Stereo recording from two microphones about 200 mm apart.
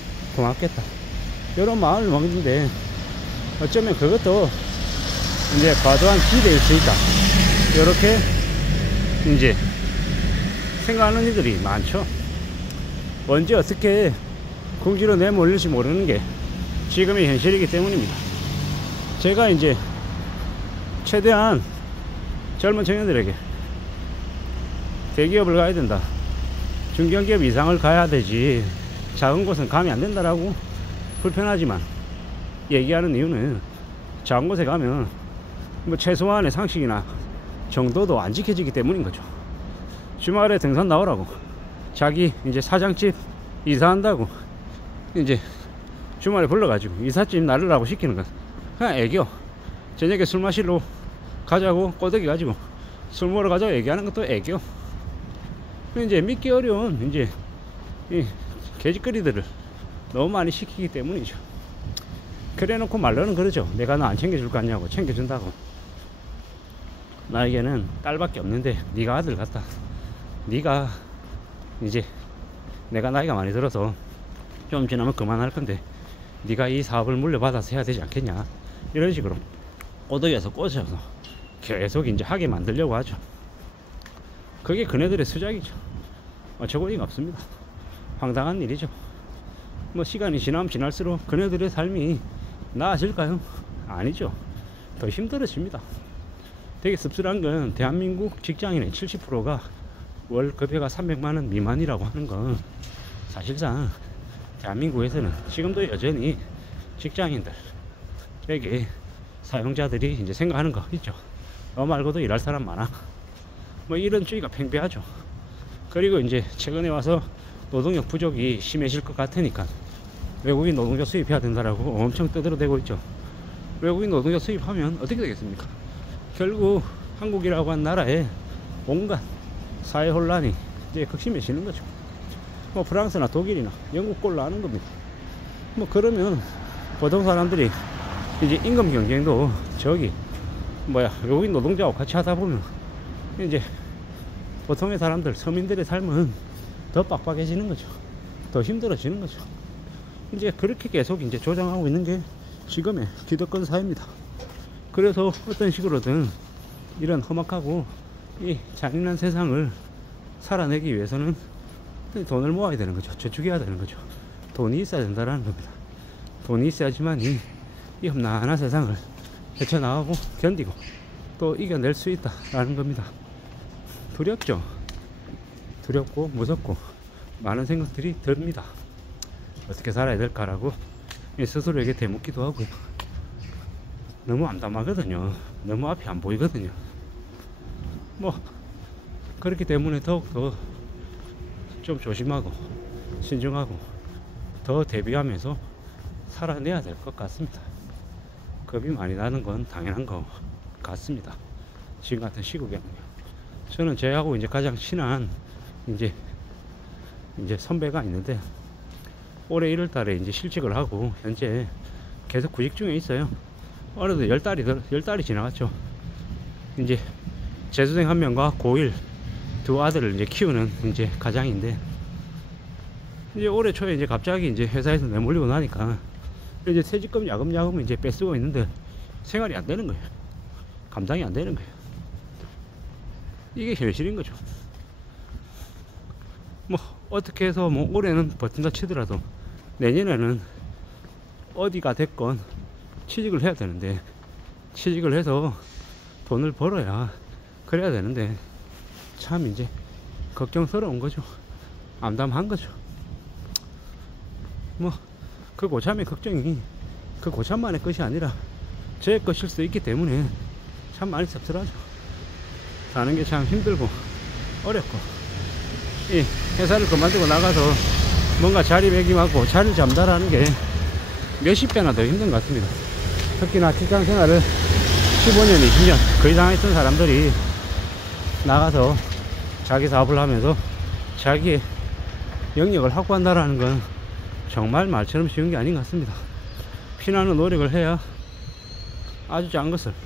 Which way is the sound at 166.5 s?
10° left (ahead or behind).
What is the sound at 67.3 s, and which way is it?
Speech, 10° left (ahead or behind).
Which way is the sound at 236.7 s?
5° left (ahead or behind).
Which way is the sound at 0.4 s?
20° left (ahead or behind).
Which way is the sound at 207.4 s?
10° left (ahead or behind).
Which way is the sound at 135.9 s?
20° left (ahead or behind).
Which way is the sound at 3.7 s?
20° left (ahead or behind).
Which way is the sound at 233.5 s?
Centre (ahead or behind).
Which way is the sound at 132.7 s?
15° left (ahead or behind).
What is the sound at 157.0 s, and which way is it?
Speech, 15° left (ahead or behind).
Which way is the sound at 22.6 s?
10° left (ahead or behind).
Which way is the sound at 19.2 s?
20° left (ahead or behind).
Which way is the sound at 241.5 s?
10° left (ahead or behind).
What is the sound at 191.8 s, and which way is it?
A man's voice, 5° left (ahead or behind).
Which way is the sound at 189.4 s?
10° left (ahead or behind).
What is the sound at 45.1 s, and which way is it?
Speech, 5° left (ahead or behind).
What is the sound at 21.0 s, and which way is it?
Speech, 15° left (ahead or behind).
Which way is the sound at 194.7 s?
5° left (ahead or behind).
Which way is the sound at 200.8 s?
5° left (ahead or behind).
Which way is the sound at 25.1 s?
10° left (ahead or behind).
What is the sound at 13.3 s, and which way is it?
Speech, 15° left (ahead or behind).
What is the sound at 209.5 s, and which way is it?
Speech, 10° left (ahead or behind).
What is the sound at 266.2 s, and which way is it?
Speech, centre (ahead or behind).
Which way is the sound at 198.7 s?
10° left (ahead or behind).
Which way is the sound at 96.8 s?
10° left (ahead or behind).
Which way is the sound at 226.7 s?
15° left (ahead or behind).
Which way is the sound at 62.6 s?
10° left (ahead or behind).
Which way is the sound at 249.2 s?
20° left (ahead or behind).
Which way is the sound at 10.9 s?
10° left (ahead or behind).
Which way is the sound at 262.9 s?
15° left (ahead or behind).